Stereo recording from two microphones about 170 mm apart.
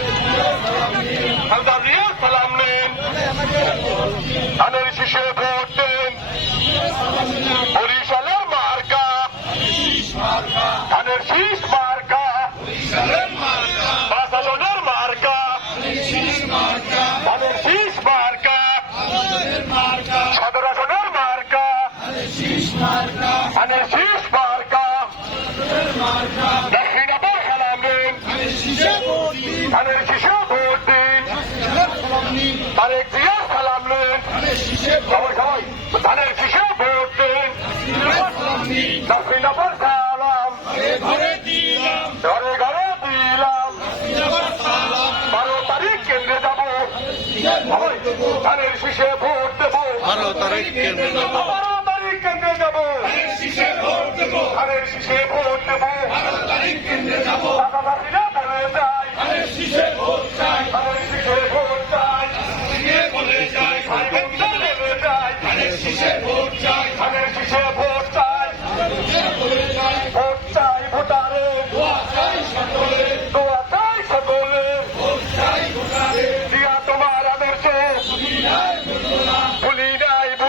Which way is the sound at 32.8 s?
25° right (ahead or behind).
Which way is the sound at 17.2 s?
40° right (ahead or behind).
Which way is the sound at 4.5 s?
15° right (ahead or behind).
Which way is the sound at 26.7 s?
60° right (ahead or behind).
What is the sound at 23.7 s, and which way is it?
Music, 45° right (ahead or behind).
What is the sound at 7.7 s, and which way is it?
Music, 25° right (ahead or behind).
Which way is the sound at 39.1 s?
35° right (ahead or behind).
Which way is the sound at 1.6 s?
45° right (ahead or behind).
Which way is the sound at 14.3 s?
15° right (ahead or behind).